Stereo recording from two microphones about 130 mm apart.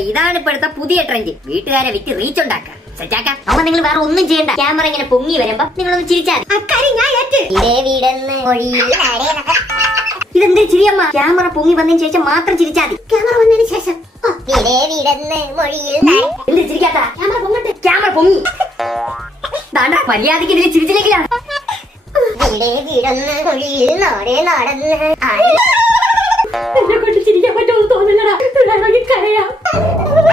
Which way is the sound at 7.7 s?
40° right (ahead or behind).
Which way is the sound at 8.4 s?
20° right (ahead or behind).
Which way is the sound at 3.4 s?
Centre (ahead or behind).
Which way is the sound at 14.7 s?
25° right (ahead or behind).